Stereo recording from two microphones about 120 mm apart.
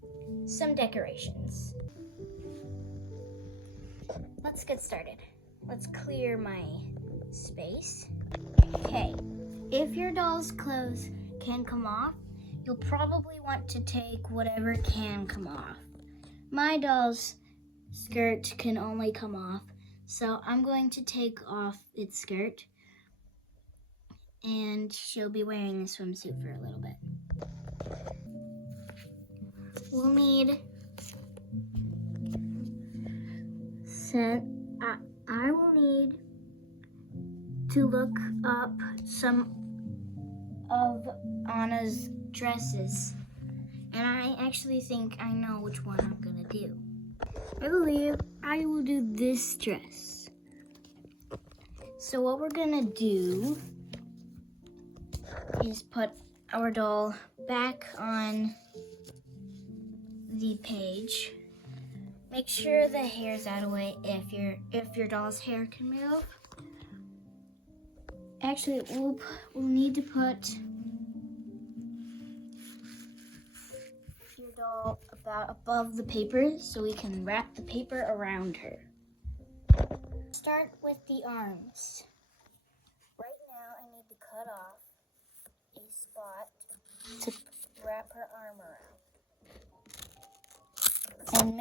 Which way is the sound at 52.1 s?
20° right (ahead or behind).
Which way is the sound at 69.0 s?
10° right (ahead or behind).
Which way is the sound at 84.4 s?
5° right (ahead or behind).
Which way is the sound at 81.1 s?
40° left (ahead or behind).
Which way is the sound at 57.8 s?
20° left (ahead or behind).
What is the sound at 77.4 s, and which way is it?
Speech, centre (ahead or behind).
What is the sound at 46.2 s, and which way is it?
Music, centre (ahead or behind).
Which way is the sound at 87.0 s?
Centre (ahead or behind).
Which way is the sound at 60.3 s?
Centre (ahead or behind).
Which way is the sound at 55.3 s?
15° left (ahead or behind).